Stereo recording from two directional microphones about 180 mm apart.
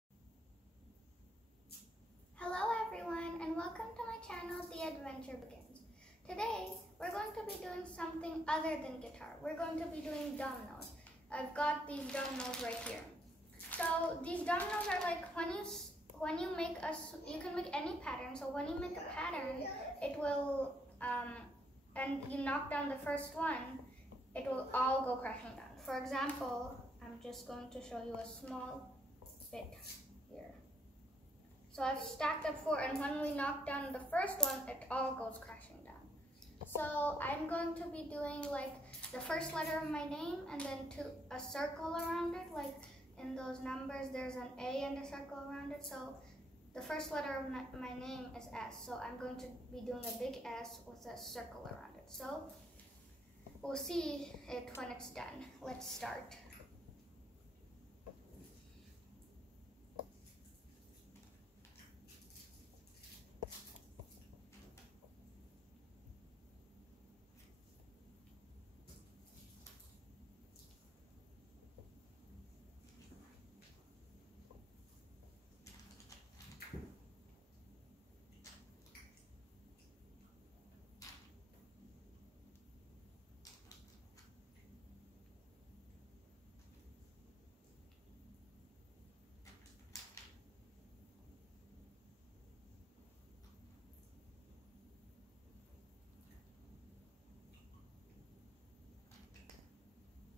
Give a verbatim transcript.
Hello everyone and welcome to my channel, The Adventure Begins. Today we're going to be doing something other than guitar. We're going to be doing dominoes. I've got these dominoes right here. So these dominoes are like when you when you make a you can make any pattern. So when you make a pattern, it will um, and you knock down the first one, it will all go crashing down. For example, I'm just going to show you a small bit here. So I've stacked up four, and when we knock down the first one, it all goes crashing down. So I'm going to be doing like the first letter of my name and then two, a circle around it. Like in those numbers, there's an A and a circle around it. So the first letter of my, my name is S. So I'm going to be doing a big S with a circle around it. So we'll see it when it's done. Let's start.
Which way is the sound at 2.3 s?
5° left (ahead or behind).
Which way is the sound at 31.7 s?
5° left (ahead or behind).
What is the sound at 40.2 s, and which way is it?
A child's voice, 5° left (ahead or behind).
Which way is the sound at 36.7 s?
10° left (ahead or behind).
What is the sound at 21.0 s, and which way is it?
Livestock, 10° left (ahead or behind).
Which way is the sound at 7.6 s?
5° left (ahead or behind).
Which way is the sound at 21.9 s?
10° left (ahead or behind).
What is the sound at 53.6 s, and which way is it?
A woman's voice, 5° left (ahead or behind).